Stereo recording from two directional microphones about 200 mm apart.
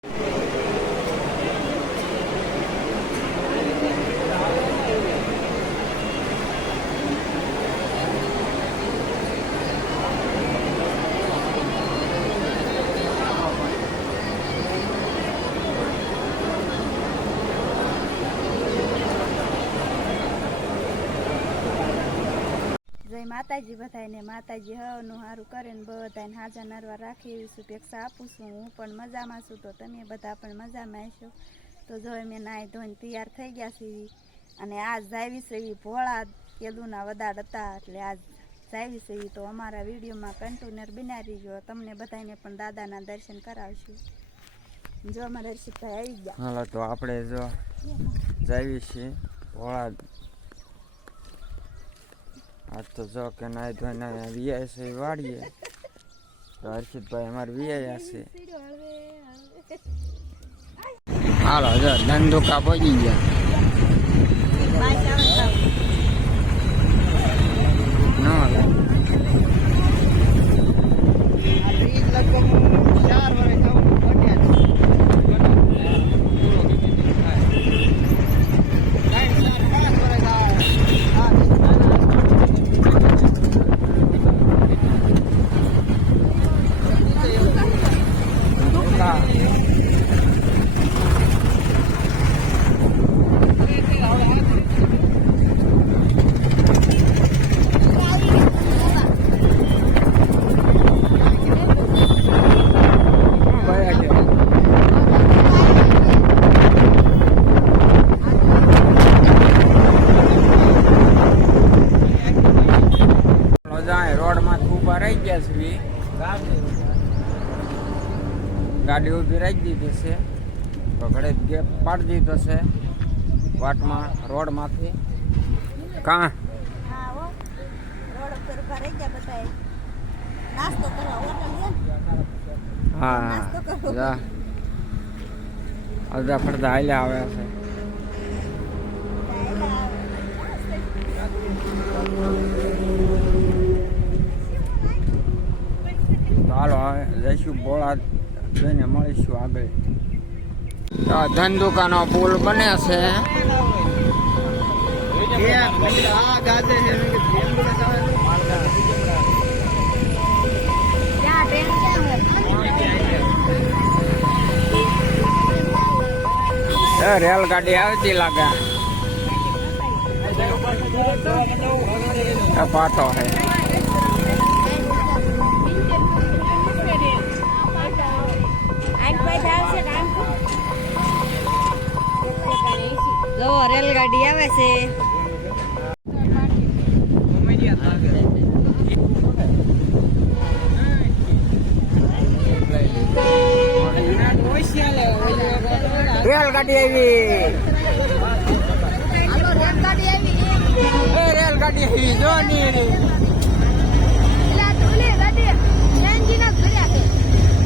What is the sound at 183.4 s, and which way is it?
Speech, 30° left (ahead or behind).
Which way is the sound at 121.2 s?
Centre (ahead or behind).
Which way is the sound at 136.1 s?
5° right (ahead or behind).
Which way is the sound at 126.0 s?
10° right (ahead or behind).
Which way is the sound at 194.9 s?
30° left (ahead or behind).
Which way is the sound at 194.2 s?
40° left (ahead or behind).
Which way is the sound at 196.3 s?
10° left (ahead or behind).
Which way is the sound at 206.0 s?
20° left (ahead or behind).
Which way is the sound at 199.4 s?
20° left (ahead or behind).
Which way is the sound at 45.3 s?
25° right (ahead or behind).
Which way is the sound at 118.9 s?
Centre (ahead or behind).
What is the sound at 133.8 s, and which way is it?
Speech, 55° right (ahead or behind).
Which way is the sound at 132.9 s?
5° left (ahead or behind).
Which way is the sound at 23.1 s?
5° right (ahead or behind).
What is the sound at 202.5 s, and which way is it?
Hubbub, 25° right (ahead or behind).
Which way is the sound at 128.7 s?
5° right (ahead or behind).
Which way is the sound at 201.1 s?
25° right (ahead or behind).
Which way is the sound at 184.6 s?
40° left (ahead or behind).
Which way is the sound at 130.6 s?
15° right (ahead or behind).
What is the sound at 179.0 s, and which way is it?
Music, 10° left (ahead or behind).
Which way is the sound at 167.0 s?
10° right (ahead or behind).